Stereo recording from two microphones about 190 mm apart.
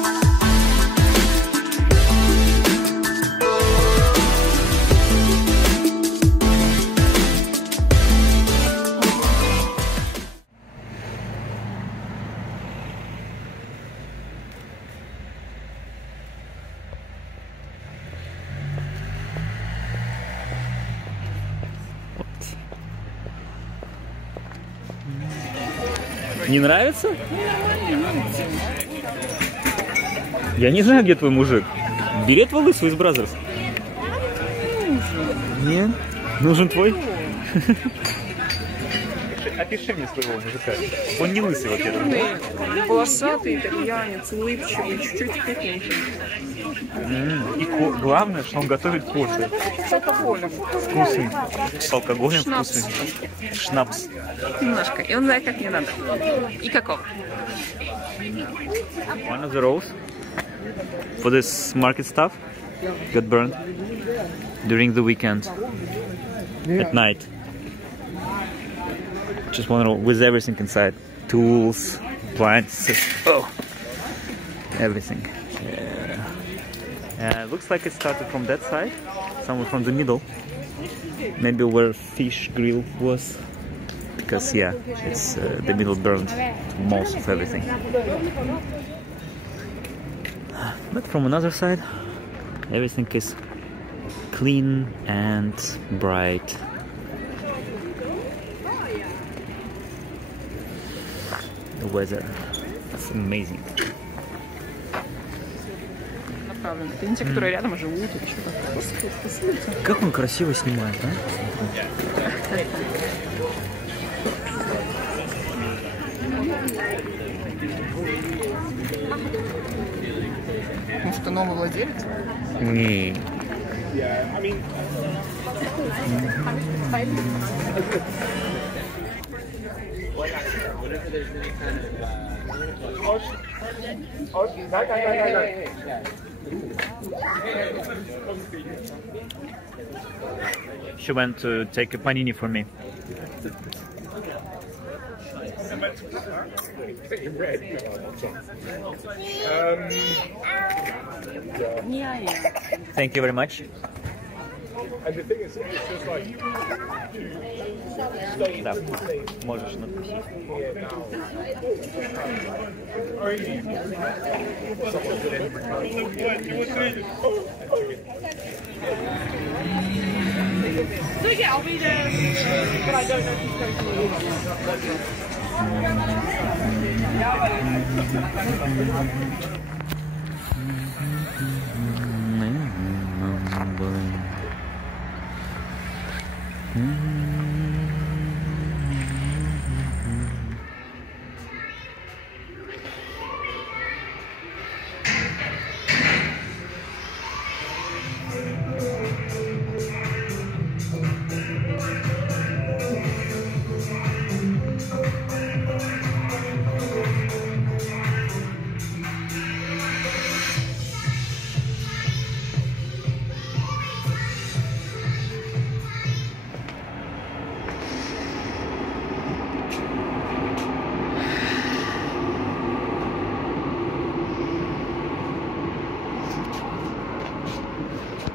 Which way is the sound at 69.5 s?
30° right (ahead or behind).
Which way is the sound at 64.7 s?
10° right (ahead or behind).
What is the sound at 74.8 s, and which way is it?
Speech, 15° right (ahead or behind).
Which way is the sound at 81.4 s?
20° right (ahead or behind).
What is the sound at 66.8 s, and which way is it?
Speech, 30° right (ahead or behind).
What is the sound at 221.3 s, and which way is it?
Snort, 10° right (ahead or behind).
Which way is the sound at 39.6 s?
5° left (ahead or behind).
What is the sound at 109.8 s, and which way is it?
Speech, 5° left (ahead or behind).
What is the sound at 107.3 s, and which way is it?
Speech, centre (ahead or behind).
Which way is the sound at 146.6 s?
65° left (ahead or behind).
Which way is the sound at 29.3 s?
75° right (ahead or behind).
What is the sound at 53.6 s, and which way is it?
Speech, centre (ahead or behind).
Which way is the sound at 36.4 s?
35° right (ahead or behind).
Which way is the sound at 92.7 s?
25° right (ahead or behind).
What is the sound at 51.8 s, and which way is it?
Speech, centre (ahead or behind).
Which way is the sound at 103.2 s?
45° right (ahead or behind).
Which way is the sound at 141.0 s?
Centre (ahead or behind).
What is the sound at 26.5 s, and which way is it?
Speech, 30° right (ahead or behind).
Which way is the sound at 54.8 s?
15° left (ahead or behind).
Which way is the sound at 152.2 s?
40° left (ahead or behind).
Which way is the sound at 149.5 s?
60° left (ahead or behind).